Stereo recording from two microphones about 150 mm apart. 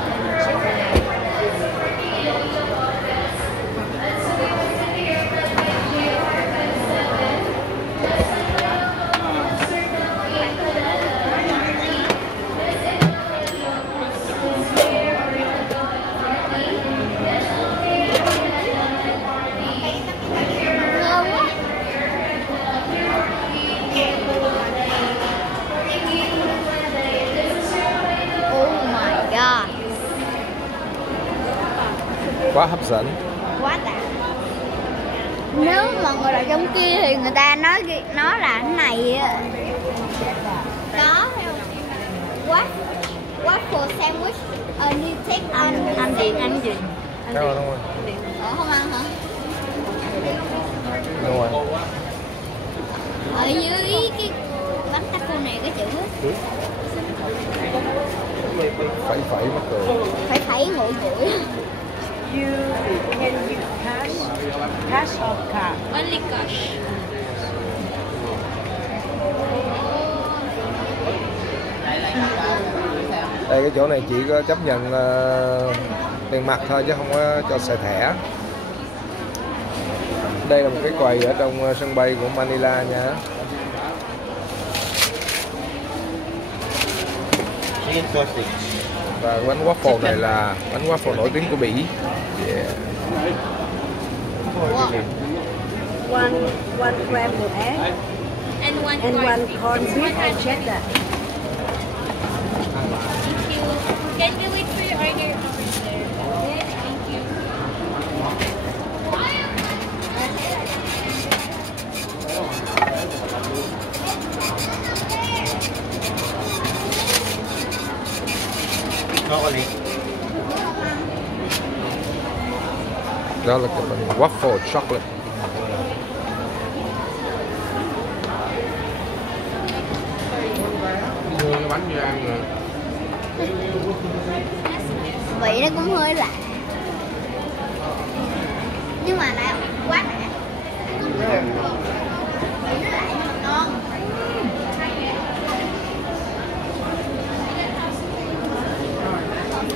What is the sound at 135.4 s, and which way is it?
Speech, 15° left (ahead or behind).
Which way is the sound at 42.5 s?
35° left (ahead or behind).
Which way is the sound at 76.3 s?
25° left (ahead or behind).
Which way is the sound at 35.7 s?
25° right (ahead or behind).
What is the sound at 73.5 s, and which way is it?
Speech, 30° left (ahead or behind).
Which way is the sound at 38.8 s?
15° left (ahead or behind).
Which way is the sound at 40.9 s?
40° left (ahead or behind).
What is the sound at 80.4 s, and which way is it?
Speech, 15° left (ahead or behind).